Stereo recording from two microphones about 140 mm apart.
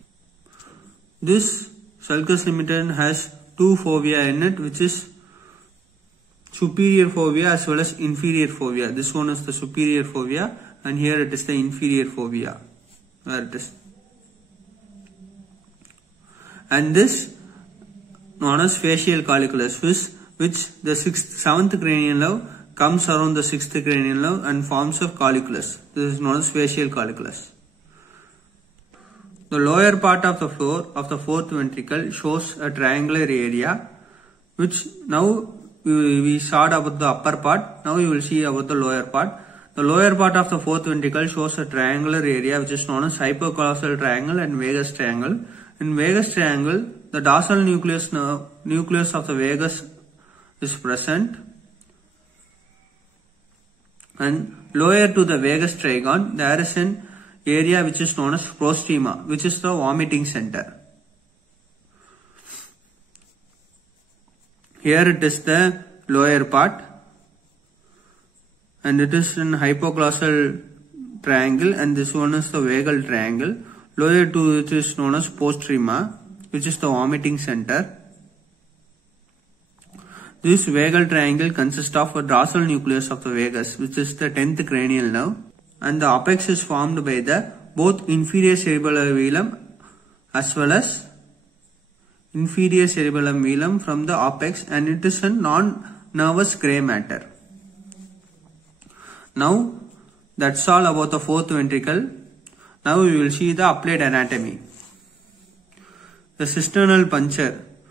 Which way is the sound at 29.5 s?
5° right (ahead or behind).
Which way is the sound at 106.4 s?
5° right (ahead or behind).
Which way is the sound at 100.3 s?
15° right (ahead or behind).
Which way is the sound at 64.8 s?
10° right (ahead or behind).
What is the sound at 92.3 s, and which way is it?
A man's voice, 10° right (ahead or behind).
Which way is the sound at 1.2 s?
20° right (ahead or behind).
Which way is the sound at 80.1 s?
15° right (ahead or behind).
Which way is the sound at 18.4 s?
20° right (ahead or behind).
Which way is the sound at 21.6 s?
20° right (ahead or behind).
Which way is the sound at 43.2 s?
10° right (ahead or behind).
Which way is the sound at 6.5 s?
30° right (ahead or behind).